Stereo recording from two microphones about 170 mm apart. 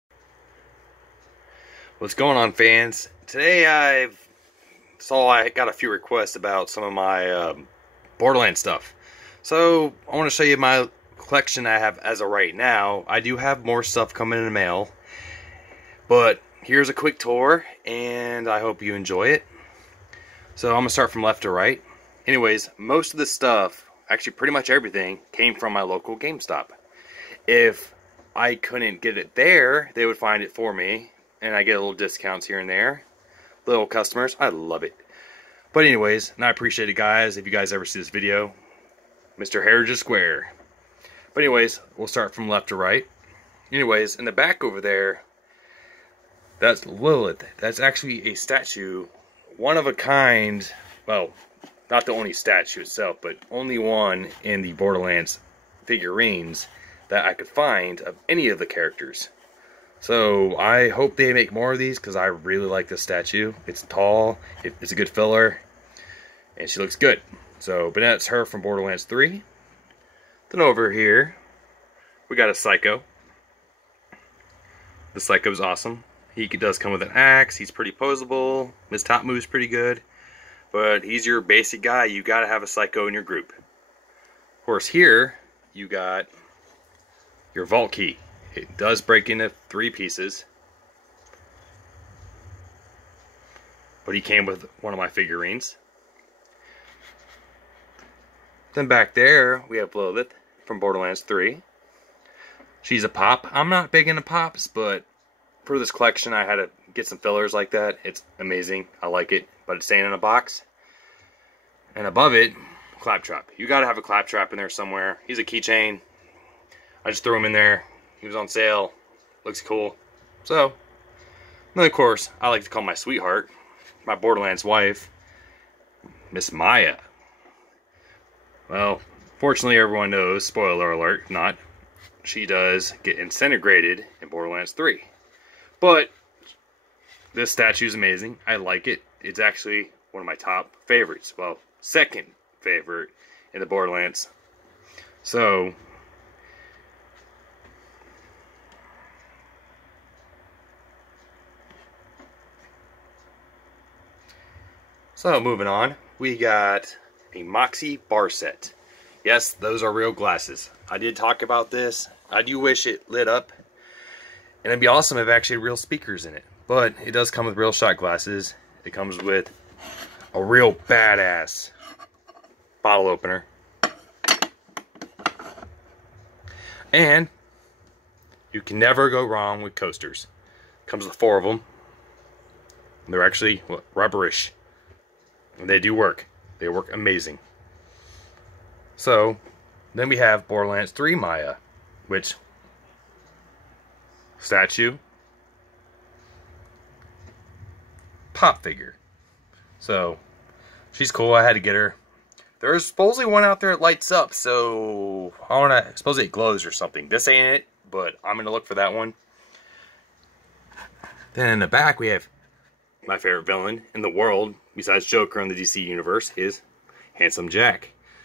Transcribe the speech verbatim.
What's going on, fans? Today I saw I got a few requests about some of my um, Borderlands stuff. So I want to show you my collection I have as of right now. I do have more stuff coming in the mail, but here's a quick tour and I hope you enjoy it. So I'm going to start from left to right. Anyways, most of the stuff, actually pretty much everything, came from my local GameStop. If I couldn't get it there, they would find it for me. And I get a little discounts here and there. Little customers, I love it. But anyways, and I appreciate it, guys. If you guys ever see this video, Mister Heritage Square. But anyways, we'll start from left to right. Anyways, in the back over there, that's Lilith. That's actually a statue, one of a kind. Well, not the only statue itself, but only one in the Borderlands figurines that I could find of any of the characters. So I hope they make more of these because I really like this statue. It's tall, it, it's a good filler, and she looks good. So, but that's her from Borderlands three. Then over here, we got a Psycho. The Psycho's awesome. He does come with an axe. He's pretty posable. His top move's pretty good. But he's your basic guy. You gotta have a Psycho in your group. Of course, here you got your Vault Key. It does break into three pieces, but he came with one of my figurines. Then back there, we have Lilith from Borderlands three. She's a pop. I'm not big into pops, but for this collection, I had to get some fillers like that. It's amazing. I like it, but it's staying in a box. And above it, Claptrap. You gotta have a Claptrap in there somewhere. He's a keychain. I just threw him in there. He was on sale. Looks cool. So, then of course, I like to call my sweetheart, my Borderlands wife, Miss Maya. Well, fortunately everyone knows, spoiler alert, not, she does get disintegrated in Borderlands three. But, this statue is amazing. I like it. It's actually one of my top favorites. Well, second favorite in the Borderlands. So, So, moving on, we got a Moxxi bar set. Yes, those are real glasses. I did talk about this. I do wish it lit up. And it'd be awesome if actually real speakers in it. But it does come with real shot glasses. It comes with a real badass bottle opener. And you can never go wrong with coasters. Comes with four of them. They're actually what, rubberish. And they do work. They work amazing. So, then we have Borderlands three Maya, which statue, pop figure. So, she's cool. I had to get her. There's supposedly one out there that lights up, so I want to. Supposedly it glows or something. This ain't it, but I'm gonna look for that one. Then in the back we have my favorite villain in the world, besides Joker in the D C universe, is Handsome Jack.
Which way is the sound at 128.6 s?
5° right (ahead or behind).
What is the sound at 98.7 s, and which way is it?
Speech, 10° right (ahead or behind).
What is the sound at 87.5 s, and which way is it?
Speech, 5° right (ahead or behind).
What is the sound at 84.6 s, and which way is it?
Speech, 5° right (ahead or behind).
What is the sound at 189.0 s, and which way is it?
Speech, 15° left (ahead or behind).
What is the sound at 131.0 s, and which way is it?
Speech, 10° right (ahead or behind).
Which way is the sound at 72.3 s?
Centre (ahead or behind).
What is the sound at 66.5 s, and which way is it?
Speech, 15° right (ahead or behind).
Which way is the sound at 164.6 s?
15° left (ahead or behind).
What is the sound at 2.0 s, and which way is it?
Speech, 5° right (ahead or behind).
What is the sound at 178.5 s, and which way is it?
Speech, 15° left (ahead or behind).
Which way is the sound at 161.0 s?
30° left (ahead or behind).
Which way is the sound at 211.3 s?
15° left (ahead or behind).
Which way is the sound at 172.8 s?
20° left (ahead or behind).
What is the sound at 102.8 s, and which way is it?
Speech, 5° right (ahead or behind).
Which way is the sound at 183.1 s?
20° left (ahead or behind).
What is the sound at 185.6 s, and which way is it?
Speech, 20° left (ahead or behind).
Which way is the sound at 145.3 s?
10° right (ahead or behind).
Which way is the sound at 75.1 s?
Centre (ahead or behind).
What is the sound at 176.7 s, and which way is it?
Speech, 15° left (ahead or behind).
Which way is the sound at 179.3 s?
25° left (ahead or behind).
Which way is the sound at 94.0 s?
10° right (ahead or behind).